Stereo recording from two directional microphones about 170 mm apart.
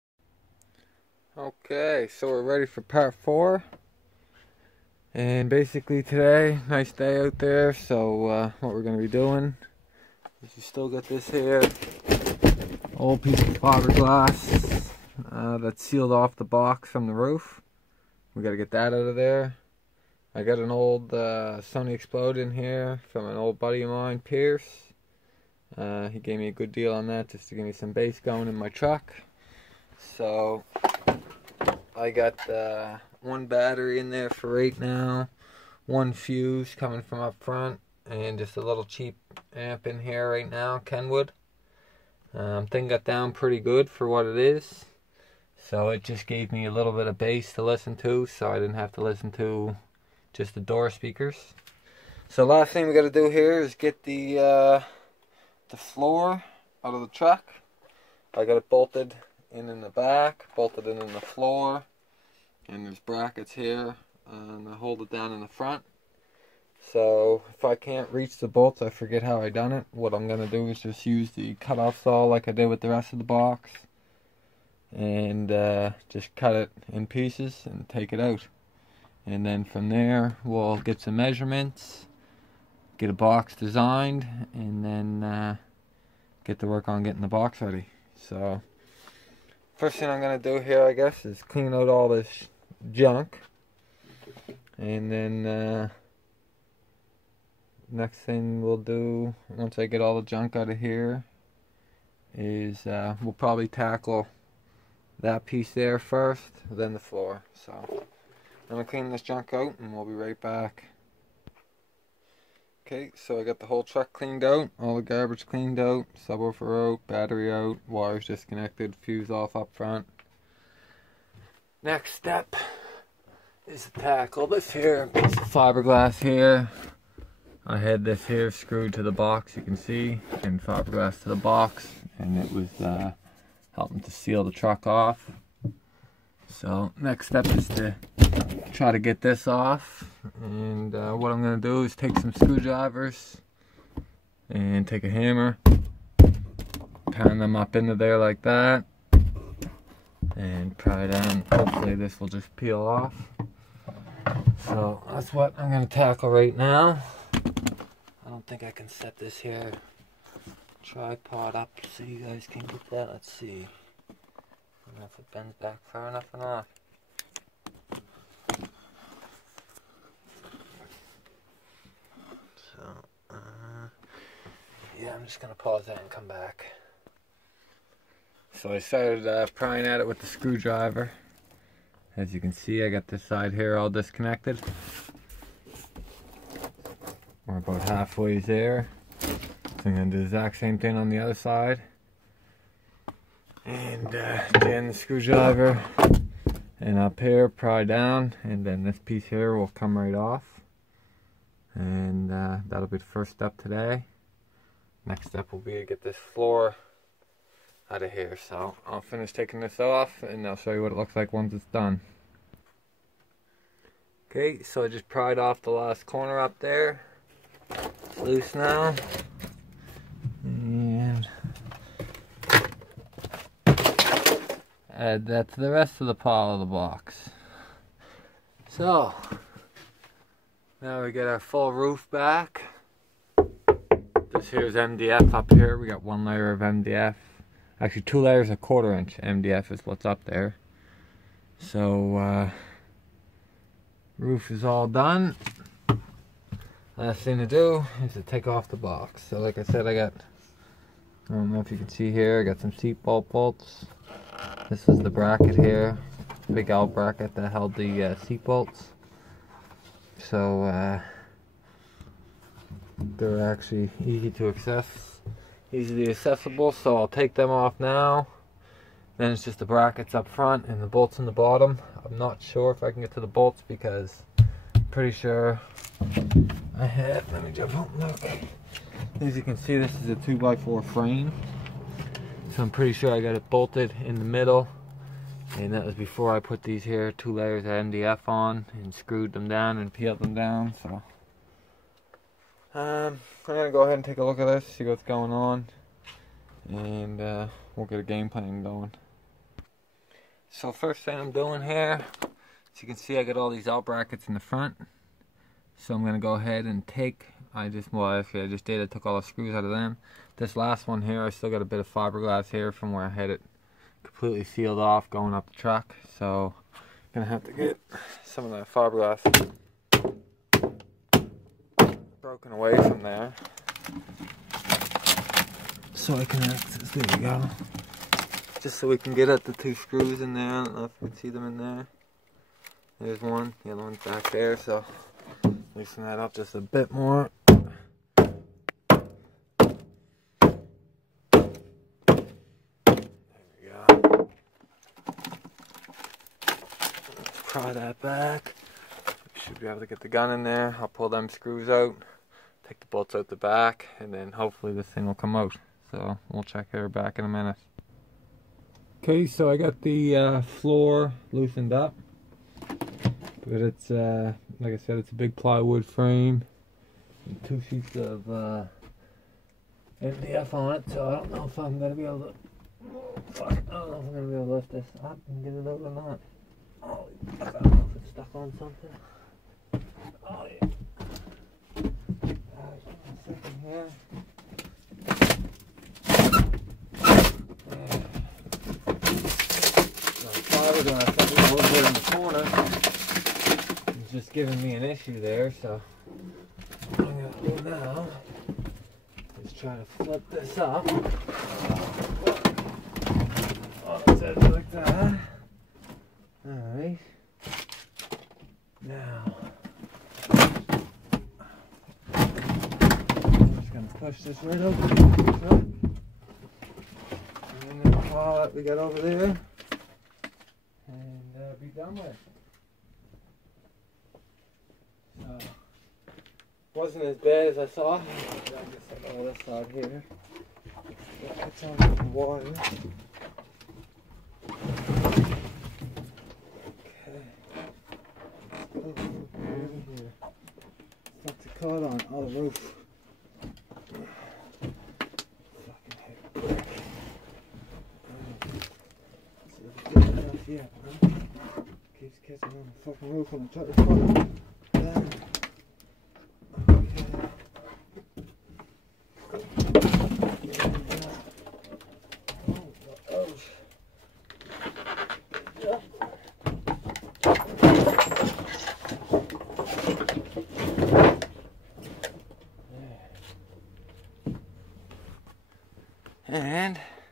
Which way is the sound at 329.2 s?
5° right (ahead or behind).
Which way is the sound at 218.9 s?
65° right (ahead or behind).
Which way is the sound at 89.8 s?
Centre (ahead or behind).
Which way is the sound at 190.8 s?
10° right (ahead or behind).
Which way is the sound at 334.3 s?
15° left (ahead or behind).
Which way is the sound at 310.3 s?
5° left (ahead or behind).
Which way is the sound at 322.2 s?
20° left (ahead or behind).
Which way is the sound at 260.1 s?
5° left (ahead or behind).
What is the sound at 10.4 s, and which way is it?
Speech, 30° left (ahead or behind).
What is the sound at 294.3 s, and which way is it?
Speech, 5° left (ahead or behind).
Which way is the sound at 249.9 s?
Centre (ahead or behind).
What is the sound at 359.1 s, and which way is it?
Speech, 60° right (ahead or behind).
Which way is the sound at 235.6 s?
10° right (ahead or behind).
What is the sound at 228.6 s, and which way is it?
Speech, 25° right (ahead or behind).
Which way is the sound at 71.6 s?
Centre (ahead or behind).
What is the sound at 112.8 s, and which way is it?
Speech, centre (ahead or behind).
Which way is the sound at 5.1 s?
Centre (ahead or behind).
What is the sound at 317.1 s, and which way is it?
Speech, 10° right (ahead or behind).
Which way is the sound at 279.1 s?
15° left (ahead or behind).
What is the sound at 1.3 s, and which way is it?
Speech, centre (ahead or behind).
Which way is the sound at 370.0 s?
Centre (ahead or behind).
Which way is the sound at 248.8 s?
25° left (ahead or behind).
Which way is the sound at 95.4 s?
5° left (ahead or behind).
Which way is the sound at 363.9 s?
35° right (ahead or behind).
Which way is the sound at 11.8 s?
55° left (ahead or behind).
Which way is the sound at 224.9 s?
10° right (ahead or behind).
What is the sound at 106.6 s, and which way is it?
Speech, 20° left (ahead or behind).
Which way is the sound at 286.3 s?
5° left (ahead or behind).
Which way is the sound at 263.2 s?
15° left (ahead or behind).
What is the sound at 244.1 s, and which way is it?
Speech, 10° right (ahead or behind).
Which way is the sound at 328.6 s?
15° left (ahead or behind).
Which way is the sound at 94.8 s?
5° left (ahead or behind).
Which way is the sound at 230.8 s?
5° right (ahead or behind).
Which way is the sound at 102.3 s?
10° left (ahead or behind).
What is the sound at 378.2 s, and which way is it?
Speech, centre (ahead or behind).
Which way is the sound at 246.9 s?
5° right (ahead or behind).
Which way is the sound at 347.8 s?
20° right (ahead or behind).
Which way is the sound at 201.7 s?
20° right (ahead or behind).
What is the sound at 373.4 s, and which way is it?
Speech, centre (ahead or behind).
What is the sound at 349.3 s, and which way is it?
Speech, 10° left (ahead or behind).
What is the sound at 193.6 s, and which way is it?
Speech, 10° right (ahead or behind).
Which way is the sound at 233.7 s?
10° right (ahead or behind).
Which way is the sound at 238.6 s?
10° right (ahead or behind).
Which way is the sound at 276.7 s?
30° left (ahead or behind).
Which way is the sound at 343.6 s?
10° left (ahead or behind).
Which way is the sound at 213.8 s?
15° right (ahead or behind).